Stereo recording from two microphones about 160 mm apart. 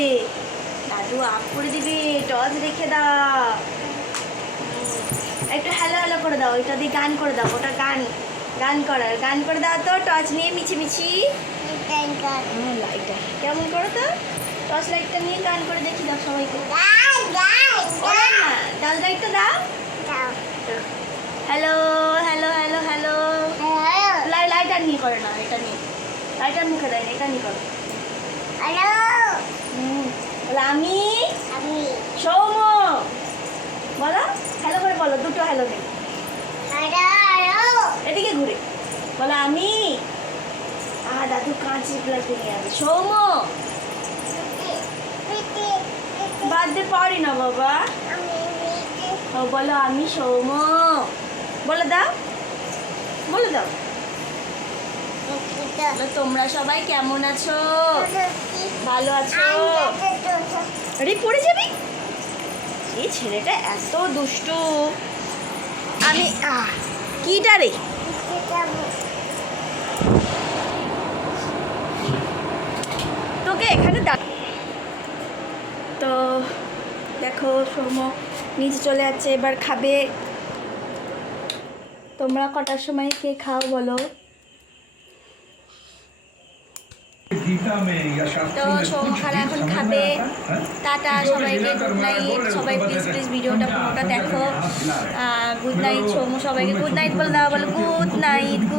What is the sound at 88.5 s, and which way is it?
Speech, 5° left (ahead or behind).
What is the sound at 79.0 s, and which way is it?
Speech, 15° left (ahead or behind).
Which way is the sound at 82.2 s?
10° left (ahead or behind).